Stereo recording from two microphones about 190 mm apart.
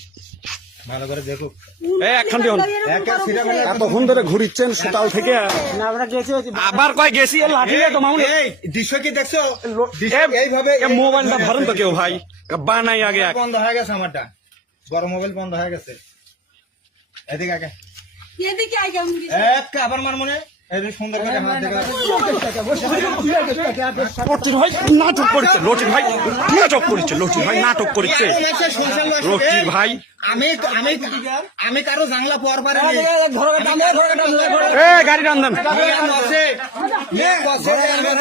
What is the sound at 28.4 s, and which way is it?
A man's voice, 65° left (ahead or behind).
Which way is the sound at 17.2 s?
50° left (ahead or behind).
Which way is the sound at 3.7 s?
20° right (ahead or behind).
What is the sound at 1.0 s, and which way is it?
Speech, 60° left (ahead or behind).